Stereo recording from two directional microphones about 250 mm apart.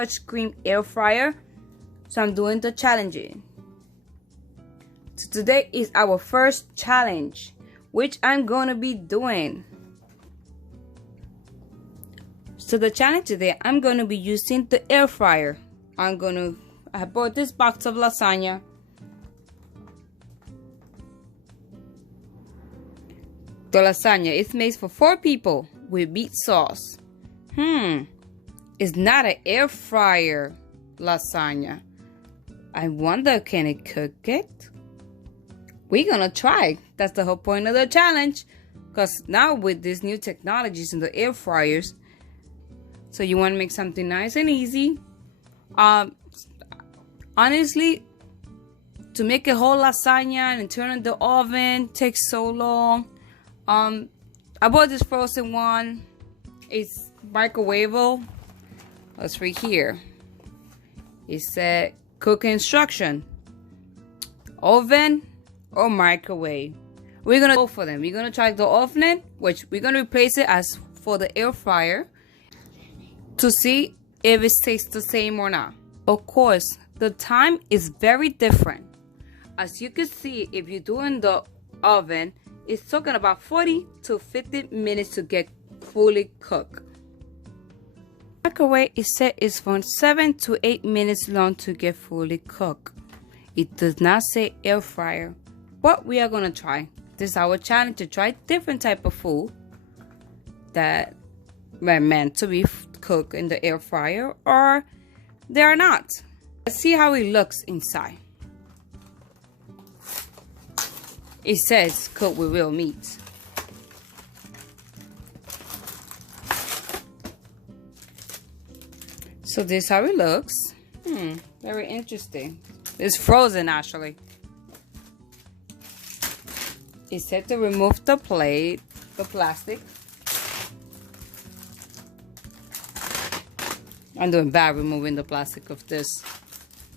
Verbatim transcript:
touchscreen air fryer, so I'm doing the challenge. So today is our first challenge, which I'm gonna be doing. So the challenge today, I'm gonna be using the air fryer. I'm gonna I bought this box of lasagna. The lasagna is made for four people with meat sauce. Hmm, it's not an air fryer lasagna. I wonder, can it cook it? We're gonna try. That's the whole point of the challenge. Because now with these new technologies in the air fryers, so you want to make something nice and easy. Um, honestly, to make a whole lasagna and turn in the oven takes so long. Um, I bought this frozen one. It's microwavable. It's right here. It said cook instruction. Oven or microwave. We're gonna go for them. We're gonna try the oven, which we're gonna replace it as for the air fryer to see if it tastes the same or not. Of course, the time is very different. As you can see, if you're doing the oven, it's talking about forty to fifty minutes to get fully cooked. Microwave, it said, is from seven to eight minutes long to get fully cooked. It does not say air fryer, but we are gonna try. This is our challenge to try different type of food that are meant to be cooked in the air fryer or they are not. Let's see how it looks inside. It says cooked with real meat. So this is how it looks. Hmm, very interesting. It's frozen actually. It said to remove the plate, the plastic. I'm doing bad removing the plastic of this.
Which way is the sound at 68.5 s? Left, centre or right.
Left.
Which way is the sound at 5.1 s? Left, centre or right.
Centre.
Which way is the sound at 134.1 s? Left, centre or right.
Left.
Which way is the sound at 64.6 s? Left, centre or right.
Left.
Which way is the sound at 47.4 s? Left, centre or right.
Left.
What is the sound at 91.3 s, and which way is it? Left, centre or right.
Speech, left.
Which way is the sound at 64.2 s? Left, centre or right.
Left.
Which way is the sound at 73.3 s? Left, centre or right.
Left.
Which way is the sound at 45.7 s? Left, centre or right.
Left.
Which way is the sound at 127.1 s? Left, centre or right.
Left.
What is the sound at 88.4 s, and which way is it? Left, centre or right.
A woman's voice, left.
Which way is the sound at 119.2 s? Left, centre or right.
Left.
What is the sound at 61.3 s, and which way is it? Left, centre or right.
Speech, left.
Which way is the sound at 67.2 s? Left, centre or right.
Left.